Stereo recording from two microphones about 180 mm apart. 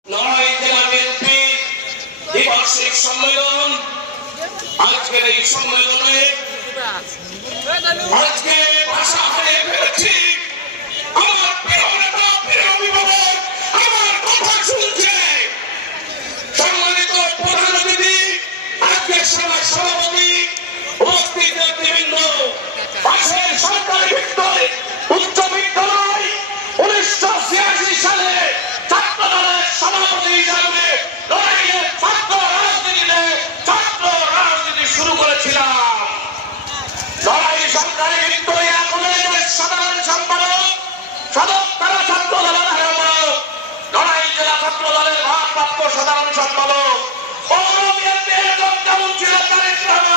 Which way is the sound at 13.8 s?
65° right (ahead or behind).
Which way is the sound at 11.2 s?
70° right (ahead or behind).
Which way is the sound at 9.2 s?
70° right (ahead or behind).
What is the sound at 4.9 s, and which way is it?
A man's voice, 70° right (ahead or behind).